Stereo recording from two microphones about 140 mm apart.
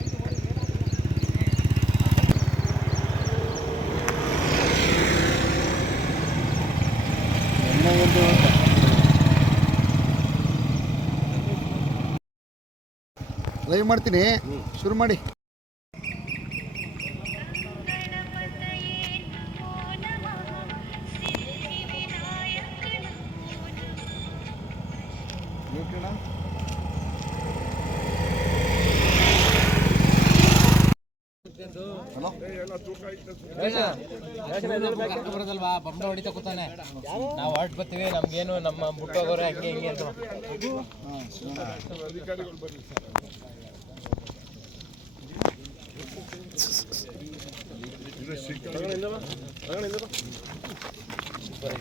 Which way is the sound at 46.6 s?
10° right (ahead or behind).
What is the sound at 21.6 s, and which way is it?
Vehicle, 90° left.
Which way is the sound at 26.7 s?
65° left (ahead or behind).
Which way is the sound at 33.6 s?
20° left (ahead or behind).